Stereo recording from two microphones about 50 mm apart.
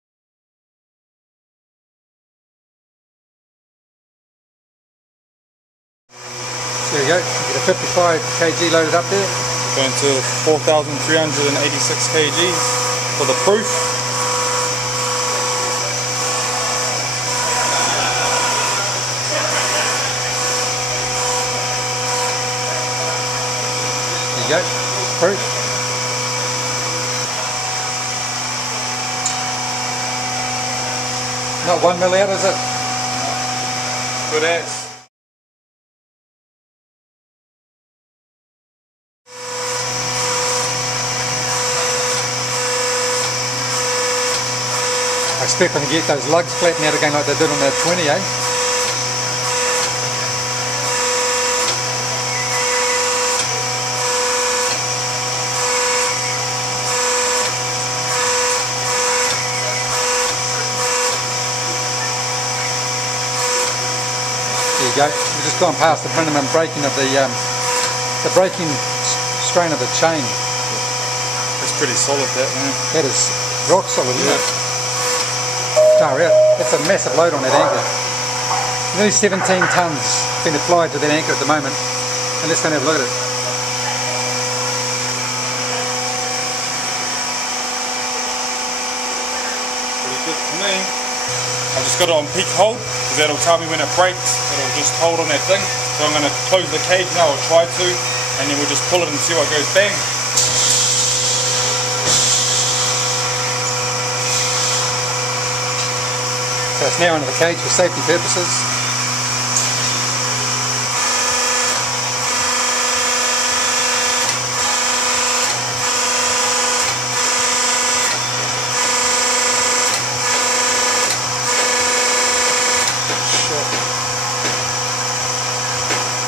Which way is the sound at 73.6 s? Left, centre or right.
Centre.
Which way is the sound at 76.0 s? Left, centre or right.
Centre.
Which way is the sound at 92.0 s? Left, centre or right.
Right.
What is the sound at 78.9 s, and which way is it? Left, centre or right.
Speech, centre.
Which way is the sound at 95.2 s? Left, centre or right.
Centre.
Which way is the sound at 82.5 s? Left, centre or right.
Centre.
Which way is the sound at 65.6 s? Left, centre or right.
Centre.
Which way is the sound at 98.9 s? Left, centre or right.
Centre.